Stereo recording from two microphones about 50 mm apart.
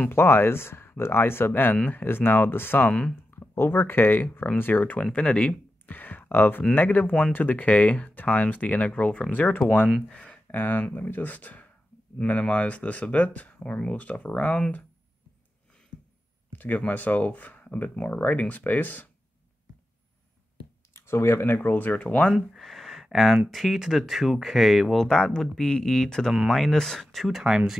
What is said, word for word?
implies that I sub n is now the sum over k from zero to infinity of negative one to the k times the integral from zero to one. And let me just minimize this a bit or move stuff around to give myself a bit more writing space. So we have integral zero to one, and t to the two k, well, that would be e to the minus two times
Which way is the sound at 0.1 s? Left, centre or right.
Left.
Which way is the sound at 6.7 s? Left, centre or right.
Left.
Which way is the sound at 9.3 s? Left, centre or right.
Left.